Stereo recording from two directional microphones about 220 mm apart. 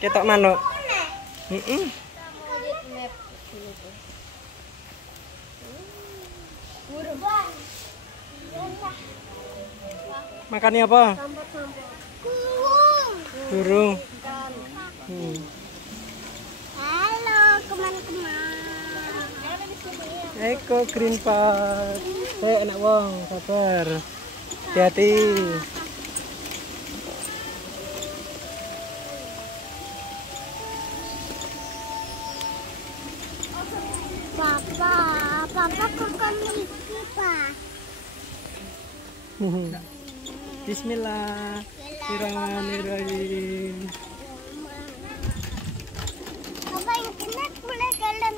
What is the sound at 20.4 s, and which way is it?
Speech, 10° right (ahead or behind).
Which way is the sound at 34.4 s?
25° right (ahead or behind).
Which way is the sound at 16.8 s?
25° right (ahead or behind).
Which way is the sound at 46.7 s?
Centre (ahead or behind).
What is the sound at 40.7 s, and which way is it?
Speech, 10° left (ahead or behind).